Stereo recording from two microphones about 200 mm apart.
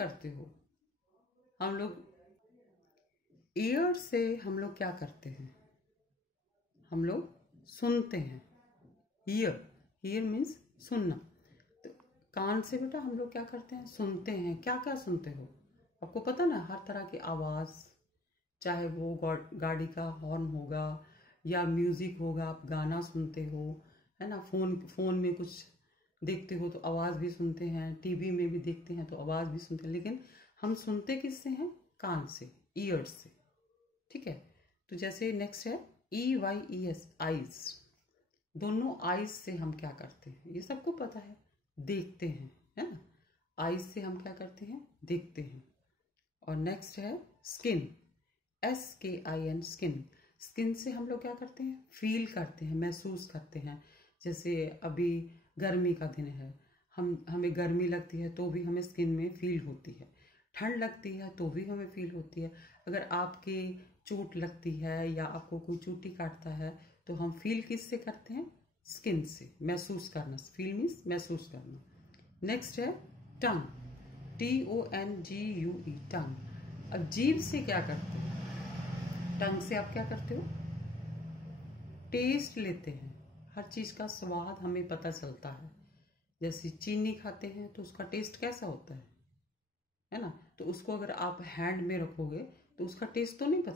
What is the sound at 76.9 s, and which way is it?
Speech, 50° left (ahead or behind).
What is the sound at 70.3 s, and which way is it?
Speech, 50° left (ahead or behind).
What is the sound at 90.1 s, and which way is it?
Speech, 50° left (ahead or behind).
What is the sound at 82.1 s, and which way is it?
Speech, 50° left (ahead or behind).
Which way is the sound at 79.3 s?
50° left (ahead or behind).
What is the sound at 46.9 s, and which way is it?
Speech, 50° left (ahead or behind).